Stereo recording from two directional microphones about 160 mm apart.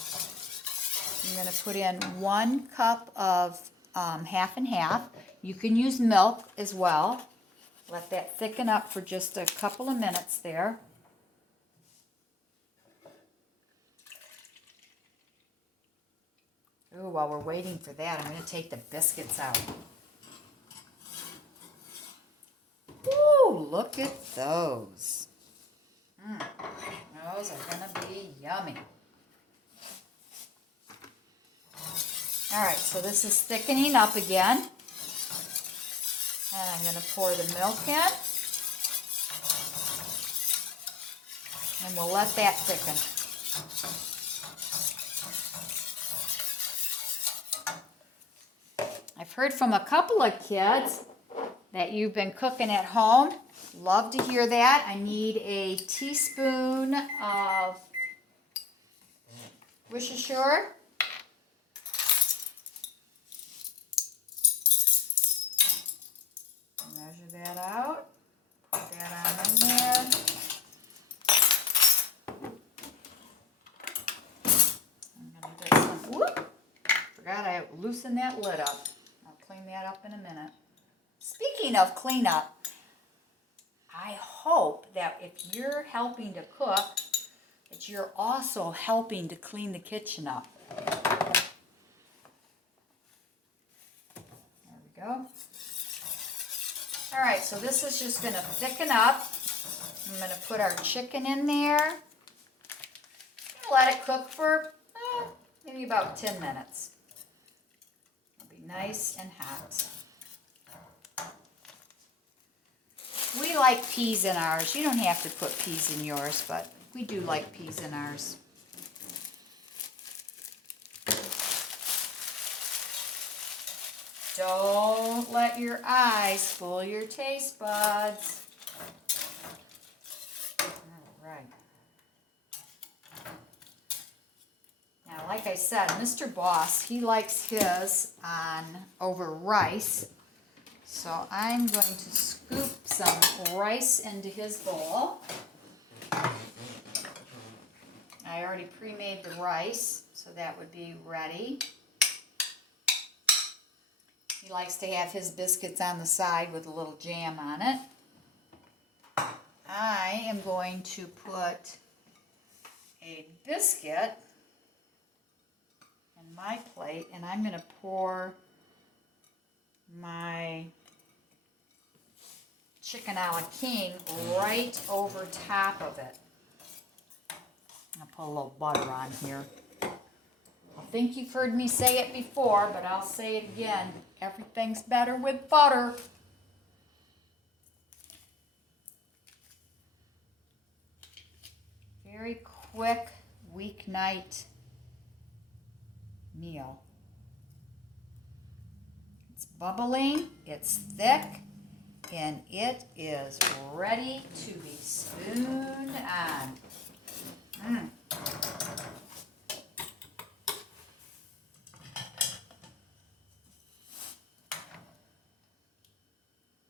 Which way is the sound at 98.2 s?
5° right (ahead or behind).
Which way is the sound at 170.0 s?
10° right (ahead or behind).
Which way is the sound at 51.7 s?
5° left (ahead or behind).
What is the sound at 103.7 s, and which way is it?
Speech, 10° right (ahead or behind).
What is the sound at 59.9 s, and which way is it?
Speech, 15° right (ahead or behind).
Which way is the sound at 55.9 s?
5° right (ahead or behind).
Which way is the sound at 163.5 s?
5° right (ahead or behind).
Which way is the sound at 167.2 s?
15° right (ahead or behind).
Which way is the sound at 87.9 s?
10° right (ahead or behind).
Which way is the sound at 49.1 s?
5° right (ahead or behind).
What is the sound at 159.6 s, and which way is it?
Speech, 20° right (ahead or behind).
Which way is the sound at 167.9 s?
Centre (ahead or behind).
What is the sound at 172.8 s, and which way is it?
A woman's voice, 15° right (ahead or behind).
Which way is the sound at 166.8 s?
5° right (ahead or behind).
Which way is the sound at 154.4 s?
20° right (ahead or behind).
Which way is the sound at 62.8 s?
Centre (ahead or behind).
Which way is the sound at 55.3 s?
10° left (ahead or behind).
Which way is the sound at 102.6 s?
15° left (ahead or behind).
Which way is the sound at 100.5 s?
10° right (ahead or behind).